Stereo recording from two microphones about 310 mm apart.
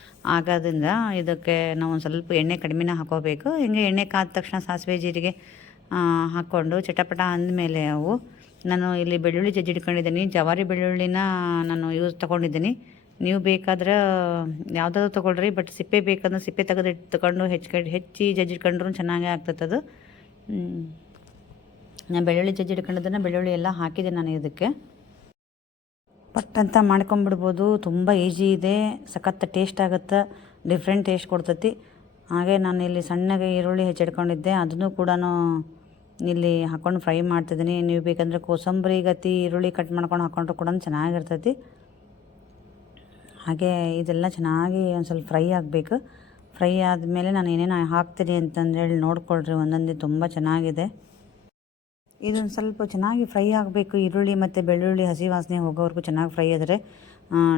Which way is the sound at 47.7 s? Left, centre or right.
Left.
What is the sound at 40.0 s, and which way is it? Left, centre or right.
Speech, left.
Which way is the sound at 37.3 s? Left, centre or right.
Left.